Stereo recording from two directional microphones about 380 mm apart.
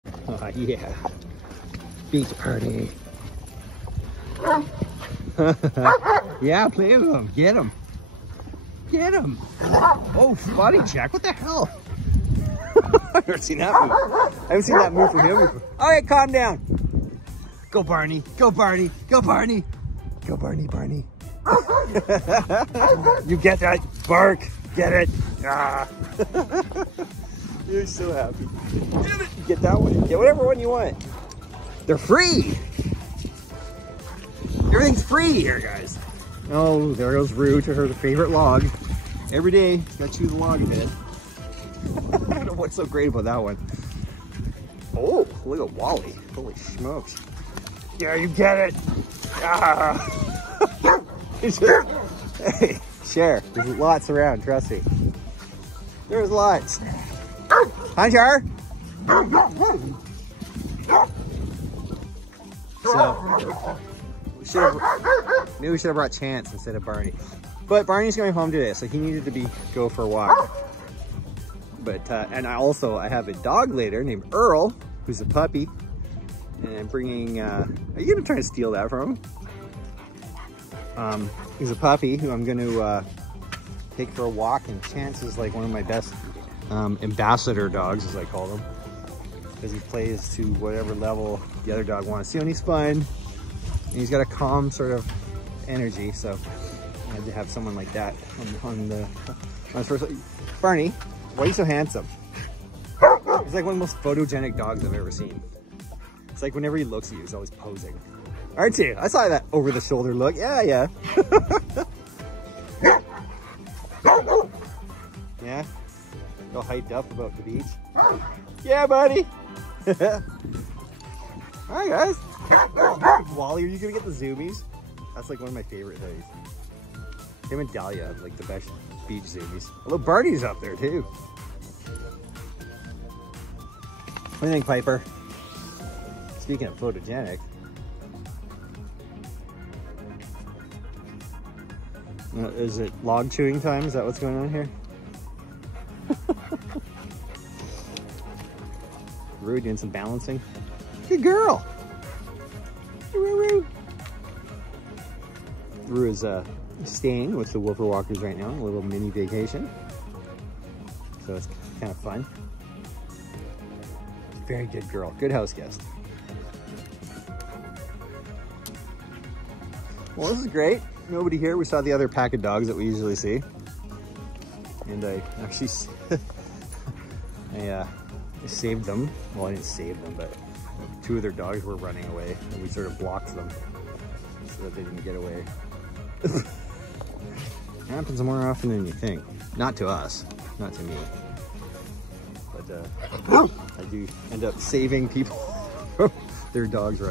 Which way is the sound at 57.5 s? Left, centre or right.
Centre.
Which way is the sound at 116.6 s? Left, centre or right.
Centre.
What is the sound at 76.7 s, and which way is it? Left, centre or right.
Speech, centre.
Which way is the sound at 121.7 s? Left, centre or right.
Centre.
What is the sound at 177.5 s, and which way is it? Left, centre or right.
Speech, centre.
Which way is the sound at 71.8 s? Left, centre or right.
Centre.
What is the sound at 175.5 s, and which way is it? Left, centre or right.
Speech, centre.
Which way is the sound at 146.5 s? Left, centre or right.
Centre.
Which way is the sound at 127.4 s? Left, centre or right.
Centre.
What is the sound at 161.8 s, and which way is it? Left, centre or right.
Speech, centre.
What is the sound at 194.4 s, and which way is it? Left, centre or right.
Speech, centre.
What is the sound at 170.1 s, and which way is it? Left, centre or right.
Speech, centre.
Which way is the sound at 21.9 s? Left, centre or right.
Centre.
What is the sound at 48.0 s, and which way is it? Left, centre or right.
Speech, centre.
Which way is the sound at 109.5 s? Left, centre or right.
Centre.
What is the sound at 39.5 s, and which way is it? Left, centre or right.
Speech, centre.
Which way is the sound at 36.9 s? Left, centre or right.
Centre.